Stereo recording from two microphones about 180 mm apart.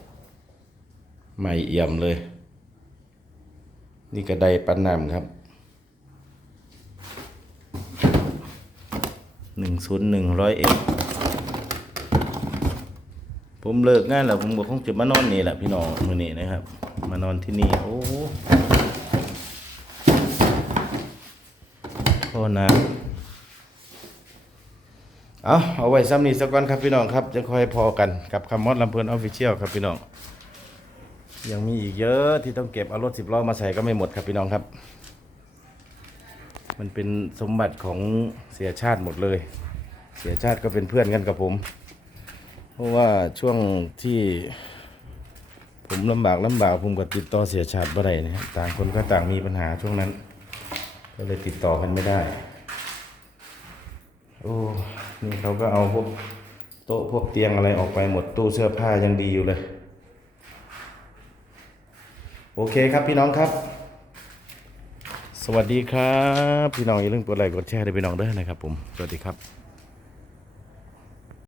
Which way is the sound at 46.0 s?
30° left (ahead or behind).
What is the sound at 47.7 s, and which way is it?
Speech, 35° left (ahead or behind).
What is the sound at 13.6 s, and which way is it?
Speech, centre (ahead or behind).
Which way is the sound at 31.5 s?
10° left (ahead or behind).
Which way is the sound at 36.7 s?
Centre (ahead or behind).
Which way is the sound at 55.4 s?
15° left (ahead or behind).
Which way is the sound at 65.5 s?
Centre (ahead or behind).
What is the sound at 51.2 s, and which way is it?
Speech, 20° left (ahead or behind).